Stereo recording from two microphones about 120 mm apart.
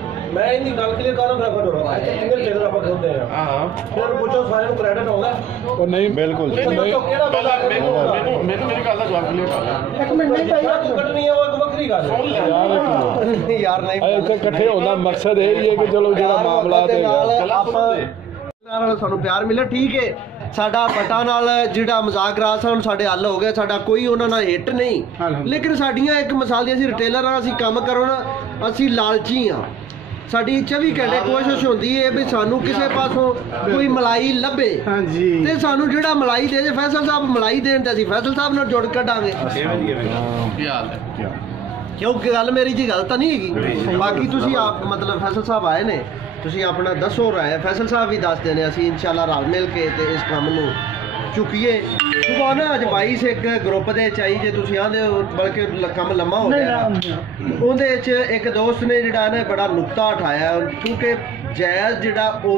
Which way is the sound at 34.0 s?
15° left (ahead or behind).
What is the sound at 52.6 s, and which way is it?
A man's voice, 25° left (ahead or behind).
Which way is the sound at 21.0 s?
10° left (ahead or behind).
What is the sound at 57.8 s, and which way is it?
A man's voice, 25° left (ahead or behind).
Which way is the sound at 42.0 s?
5° right (ahead or behind).